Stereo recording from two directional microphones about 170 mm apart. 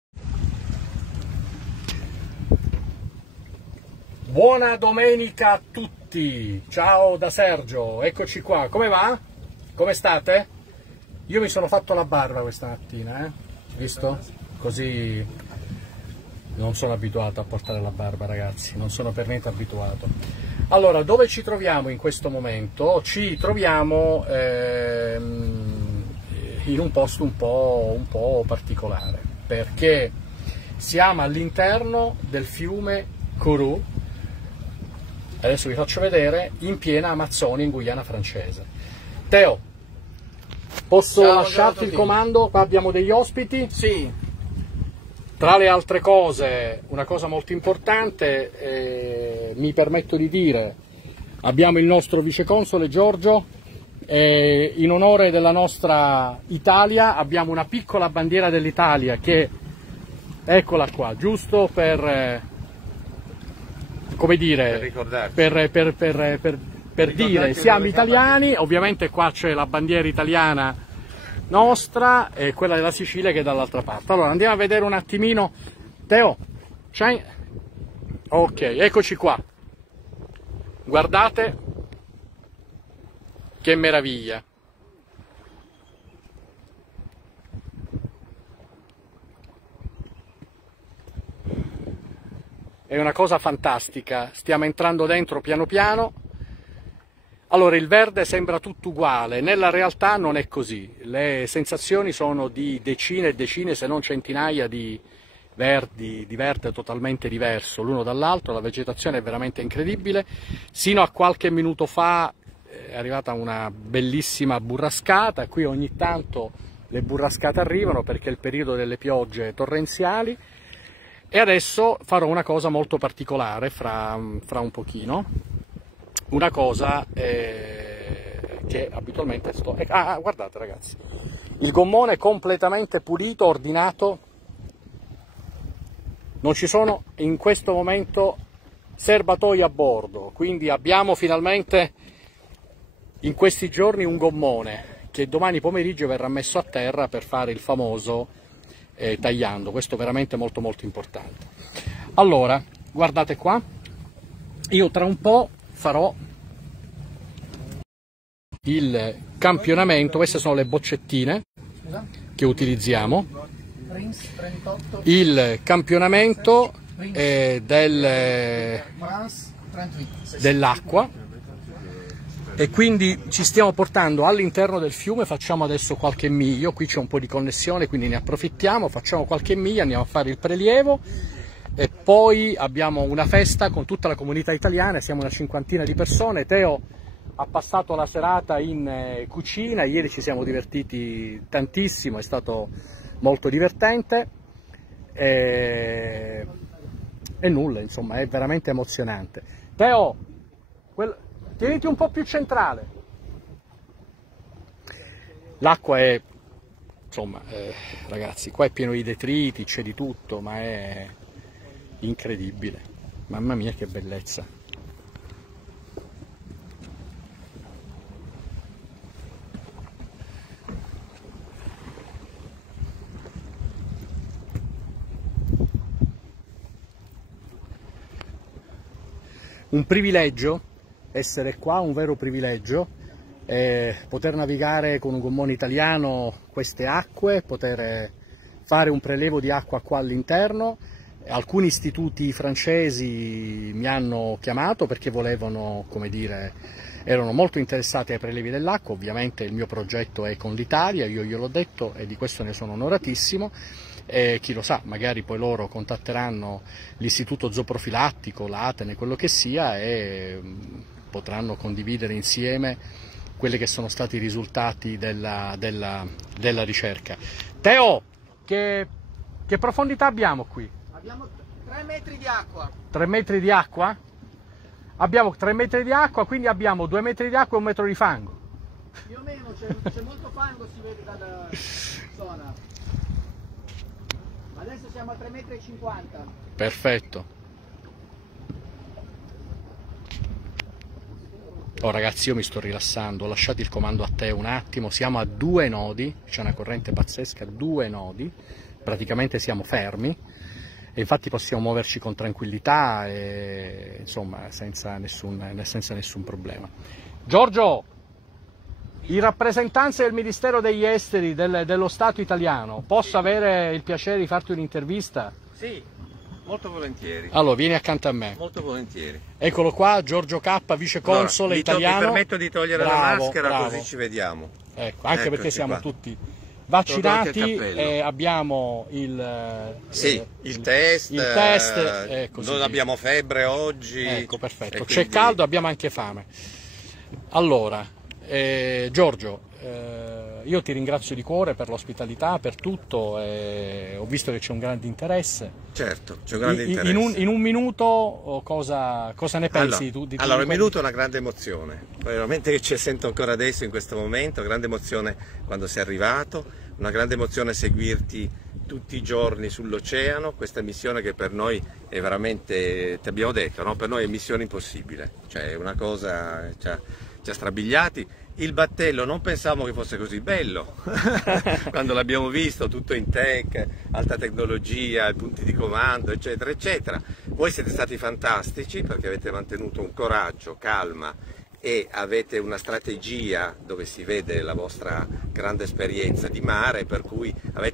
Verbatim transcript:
Buona domenica a tutti, ciao da Sergio, eccoci qua, come va? Come state? Io mi sono fatto la barba questa mattina, eh? Visto? Così non sono abituato a portare la barba, ragazzi, non sono per niente abituato. Allora, dove ci troviamo in questo momento? Ci troviamo ehm, in un posto un po', un po' particolare, perché siamo all'interno del fiume Kourou. Adesso vi faccio vedere, in piena Amazzonia, in Guyana francese. Teo, posso ciao, lasciarti ciao il comando? Qua abbiamo degli ospiti. Sì. Tra le altre cose, una cosa molto importante, eh, mi permetto di dire, abbiamo il nostro viceconsole Giorgio, e in onore della nostra Italia abbiamo una piccola bandiera dell'Italia che, eccola qua, giusto per... Eh, come dire, per, per, per, per, per, per dire siamo italiani. Ovviamente qua c'è la bandiera italiana nostra e quella della Sicilia che è dall'altra parte. Allora andiamo a vedere un attimino. Teo, c'hai? Ok, eccoci qua, guardate che meraviglia. È una cosa fantastica, stiamo entrando dentro piano piano. Allora, il verde sembra tutto uguale, nella realtà non è così. Le sensazioni sono di decine e decine, se non centinaia di verdi, di verde totalmente diverso l'uno dall'altro. La vegetazione è veramente incredibile. Sino a qualche minuto fa è arrivata una bellissima burrascata, qui ogni tanto le burrascate arrivano perché è il periodo delle piogge torrenziali. E adesso farò una cosa molto particolare fra, fra un pochino, una cosa eh, che abitualmente sto... Eh, ah, guardate ragazzi, il gommone completamente pulito, ordinato, non ci sono in questo momento serbatoi a bordo, quindi abbiamo finalmente in questi giorni un gommone che domani pomeriggio verrà messo a terra per fare il famoso... Eh, tagliando. Questo è veramente molto molto importante. Allora, guardate qua, io tra un po' farò il campionamento. Queste sono le boccettine che utilizziamo, il campionamento eh, del, dell'acqua, e quindi ci stiamo portando all'interno del fiume. Facciamo adesso qualche miglio, qui c'è un po' di connessione quindi ne approfittiamo, facciamo qualche miglio, andiamo a fare il prelievo e poi abbiamo una festa con tutta la comunità italiana, siamo una cinquantina di persone. Teo ha passato la serata in cucina, ieri ci siamo divertiti tantissimo, è stato molto divertente e, e nulla, insomma è veramente emozionante. Teo, quel... tieniti un po' più centrale. L'acqua è, insomma, eh, ragazzi, qua è pieno di detriti, c'è di tutto, ma è incredibile. Mamma mia che bellezza. Un privilegio essere qua, un vero privilegio. Eh, poter navigare con un gommone italiano queste acque, poter fare un prelevo di acqua qua all'interno. Alcuni istituti francesi mi hanno chiamato perché volevano, come dire, erano molto interessati ai prelevi dell'acqua. Ovviamente il mio progetto è con l'Italia, io gliel'ho detto e di questo ne sono onoratissimo. E chi lo sa, magari poi loro contatteranno l'istituto zooprofilattico, l'Atene, quello che sia, e potranno condividere insieme quelli che sono stati i risultati della, della, della ricerca. Teo, che, che profondità abbiamo qui? Abbiamo tre metri di acqua. tre metri di acqua? Abbiamo tre metri di acqua, quindi abbiamo due metri di acqua e un metro di fango. Più o meno, c'è molto fango, si vede dalla zona. Adesso siamo a tre metri e cinquanta. Perfetto. Oh ragazzi, io mi sto rilassando, ho lasciato il comando a te un attimo, siamo a due nodi, c'è una corrente pazzesca, due nodi, praticamente siamo fermi e infatti possiamo muoverci con tranquillità e insomma senza nessun, senza nessun problema. Giorgio, in rappresentanza del Ministero degli Esteri del, dello Stato italiano, posso avere il piacere di farti un'intervista? Sì. Molto volentieri. Allora, vieni accanto a me. Molto volentieri. Eccolo qua, Giorgio K, viceconsole allora, italiano. Mi permetto di togliere bravo, la maschera bravo. Così ci vediamo. Ecco, anche Eccoci perché siamo qua. tutti vaccinati e abbiamo il, sì, eh, il test, il test eh, così non via. abbiamo febbre oggi. Ecco, perfetto. C'è quindi... caldo, abbiamo anche fame. Allora, eh, Giorgio, eh, io ti ringrazio di cuore per l'ospitalità, per tutto, eh, ho visto che c'è un grande interesse. Certo, c'è un grande in, interesse. In un, in un minuto cosa, cosa ne pensi allora, tu? Di allora, un minuto è una grande emozione, veramente che ci sento ancora adesso in questo momento, grande emozione quando sei arrivato, una grande emozione seguirti tutti i giorni sull'oceano, questa missione che per noi è veramente, ti abbiamo detto, no? Per noi è missione impossibile, cioè è una cosa, ci ha, ci ha strabiliati. Il battello non pensavamo che fosse così bello, quando l'abbiamo visto tutto in tech, alta tecnologia, punti di comando, eccetera, eccetera. Voi siete stati fantastici perché avete mantenuto un coraggio, calma e avete una strategia dove si vede la vostra grande esperienza di mare, per cui avete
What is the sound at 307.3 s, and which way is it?
Speech, centre (ahead or behind).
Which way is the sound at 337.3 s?
Centre (ahead or behind).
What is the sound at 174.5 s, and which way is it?
Speech, centre (ahead or behind).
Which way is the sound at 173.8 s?
15° left (ahead or behind).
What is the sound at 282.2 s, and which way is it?
Speech, 40° right (ahead or behind).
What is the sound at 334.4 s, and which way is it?
Speech, 10° left (ahead or behind).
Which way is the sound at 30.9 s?
15° left (ahead or behind).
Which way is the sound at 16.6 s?
15° left (ahead or behind).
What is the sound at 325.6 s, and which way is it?
A man's voice, centre (ahead or behind).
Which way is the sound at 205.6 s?
15° left (ahead or behind).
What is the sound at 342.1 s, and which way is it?
Speech, 10° left (ahead or behind).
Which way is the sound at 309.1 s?
5° left (ahead or behind).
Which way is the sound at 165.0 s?
Centre (ahead or behind).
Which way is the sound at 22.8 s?
15° left (ahead or behind).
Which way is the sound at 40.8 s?
20° left (ahead or behind).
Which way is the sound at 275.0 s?
5° left (ahead or behind).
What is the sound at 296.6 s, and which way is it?
Speech, 15° left (ahead or behind).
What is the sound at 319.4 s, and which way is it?
A man's voice, 5° left (ahead or behind).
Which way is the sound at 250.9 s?
15° left (ahead or behind).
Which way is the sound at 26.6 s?
15° left (ahead or behind).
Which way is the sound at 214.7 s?
25° left (ahead or behind).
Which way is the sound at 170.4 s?
5° right (ahead or behind).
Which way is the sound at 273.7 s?
Centre (ahead or behind).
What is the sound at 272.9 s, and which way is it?
Speech, 5° left (ahead or behind).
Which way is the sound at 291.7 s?
5° left (ahead or behind).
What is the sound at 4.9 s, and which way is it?
Speech, 15° left (ahead or behind).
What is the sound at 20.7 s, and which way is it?
Speech, 15° left (ahead or behind).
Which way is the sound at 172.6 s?
5° right (ahead or behind).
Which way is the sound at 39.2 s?
15° left (ahead or behind).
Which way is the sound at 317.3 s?
5° left (ahead or behind).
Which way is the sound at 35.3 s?
15° left (ahead or behind).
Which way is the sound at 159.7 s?
Centre (ahead or behind).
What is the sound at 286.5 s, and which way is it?
Speech, 5° left (ahead or behind).